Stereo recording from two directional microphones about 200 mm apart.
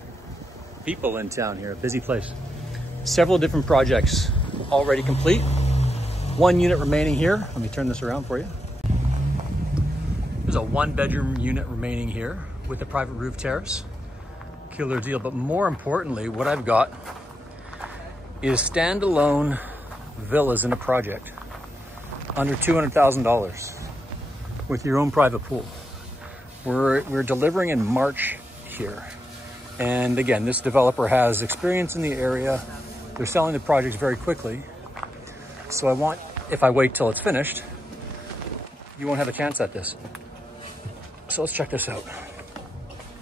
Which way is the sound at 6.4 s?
Centre (ahead or behind).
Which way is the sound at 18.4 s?
5° right (ahead or behind).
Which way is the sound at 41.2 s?
10° right (ahead or behind).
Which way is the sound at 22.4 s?
10° right (ahead or behind).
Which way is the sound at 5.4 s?
35° left (ahead or behind).